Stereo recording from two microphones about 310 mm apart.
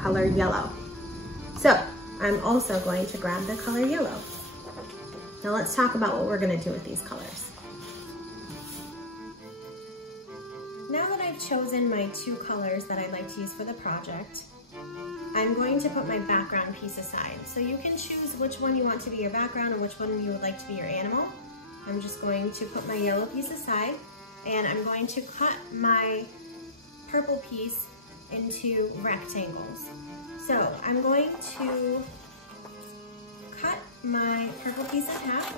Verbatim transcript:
color yellow. So I'm also going to grab the color yellow. Now let's talk about what we're gonna do with these colors. Now that I've chosen my two colors that I'd like to use for the project, I'm going to put my background piece aside. So you can choose which one you want to be your background and which one you would like to be your animal. I'm just going to put my yellow piece aside, and I'm going to cut my purple piece into rectangles. So I'm going to cut my purple piece in half,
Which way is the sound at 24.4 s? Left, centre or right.
Left.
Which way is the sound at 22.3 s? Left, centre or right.
Left.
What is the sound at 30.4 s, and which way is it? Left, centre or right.
A woman's voice, left.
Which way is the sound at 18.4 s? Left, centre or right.
Left.